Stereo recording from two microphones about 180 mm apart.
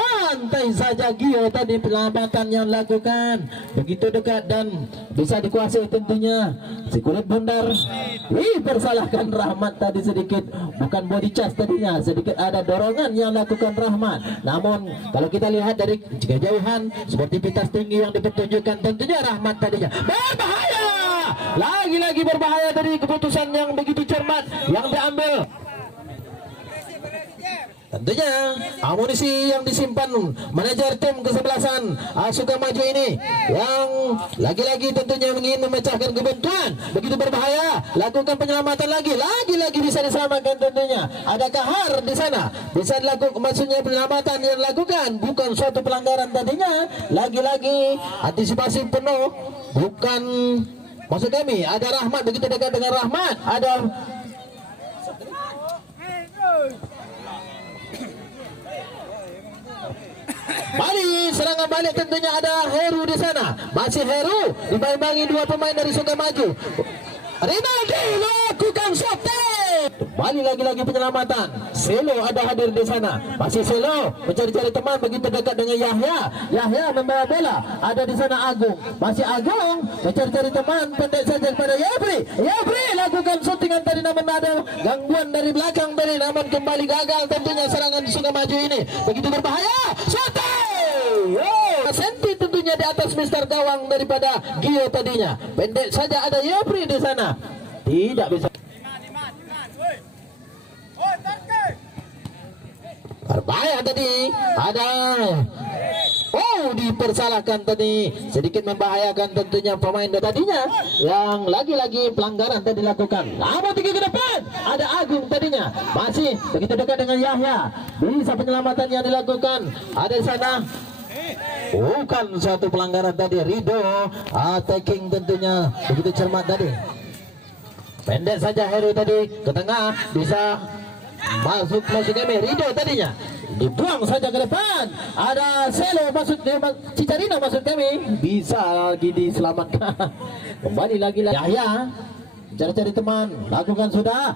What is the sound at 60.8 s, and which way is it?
Speech, 45° right (ahead or behind).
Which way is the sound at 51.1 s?
65° right (ahead or behind).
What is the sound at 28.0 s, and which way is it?
Speech, 75° right (ahead or behind).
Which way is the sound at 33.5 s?
65° right (ahead or behind).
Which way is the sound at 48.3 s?
65° right (ahead or behind).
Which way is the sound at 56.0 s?
65° left (ahead or behind).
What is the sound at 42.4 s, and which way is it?
Speech, 25° right (ahead or behind).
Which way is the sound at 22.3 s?
40° right (ahead or behind).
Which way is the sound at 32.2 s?
70° right (ahead or behind).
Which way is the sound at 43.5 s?
65° right (ahead or behind).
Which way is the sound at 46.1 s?
35° right (ahead or behind).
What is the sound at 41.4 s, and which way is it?
A man's voice, 35° right (ahead or behind).